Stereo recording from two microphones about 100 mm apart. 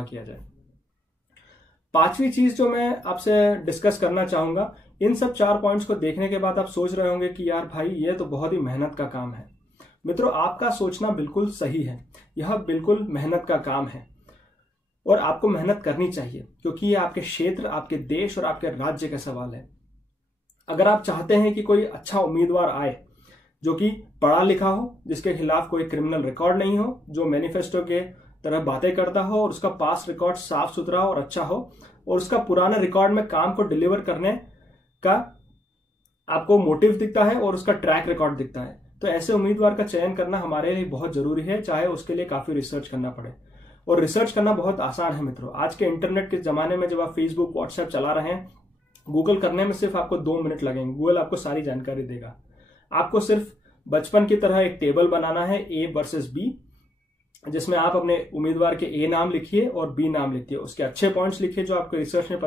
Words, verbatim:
किया जाए। पांचवी चीज जो मैं आपसे डिस्कस करना चाहूंगा, इन सब चार पॉइंट्स को देखने के बाद आप सोच रहे होंगे कि यार भाई ये तो बहुत ही मेहनत का काम है। मित्रों, आपका सोचना बिल्कुल सही है, यह बिल्कुल मेहनत का काम है और आपको मेहनत करनी चाहिए, क्योंकि ये आपके क्षेत्र, आपके देश और आपके राज्य का सवाल है। अगर आप चाहते हैं कि कोई अच्छा उम्मीदवार आए जो कि पढ़ा लिखा हो, जिसके खिलाफ कोई क्रिमिनल रिकॉर्ड नहीं हो, जो मैनिफेस्टो के तरह बातें करता हो और उसका पास रिकॉर्ड साफ सुथरा और अच्छा हो और उसका पुराने रिकॉर्ड में काम को डिलीवर करने का आपको मोटिव दिखता है और उसका ट्रैक रिकॉर्ड दिखता है, तो ऐसे उम्मीदवार का चयन करना हमारे लिए बहुत जरूरी है, चाहे उसके लिए काफी रिसर्च करना पड़े। और रिसर्च करना बहुत आसान है मित्रों। आज के इंटरनेट के जमाने में जब आप फेसबुक, व्हाट्सएप चला रहे हैं, गूगल करने में सिर्फ आपको दो मिनट लगेंगे, गूगल आपको सारी जानकारी देगा। आपको सिर्फ बचपन की तरह एक टेबल बनाना है, ए वर्सेस बी, जिसमें आप अपने उम्मीदवार के ए नाम लिखिए और बी नाम लिखिए, उसके अच्छे पॉइंट्स लिखिए जो आपको रिसर्च में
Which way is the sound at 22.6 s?
20° left (ahead or behind).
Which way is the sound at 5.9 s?
25° left (ahead or behind).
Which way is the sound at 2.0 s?
20° left (ahead or behind).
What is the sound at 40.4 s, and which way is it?
Speech, 20° left (ahead or behind).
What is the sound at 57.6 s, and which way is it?
Speech, 30° left (ahead or behind).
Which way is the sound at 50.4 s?
25° left (ahead or behind).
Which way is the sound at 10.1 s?
30° left (ahead or behind).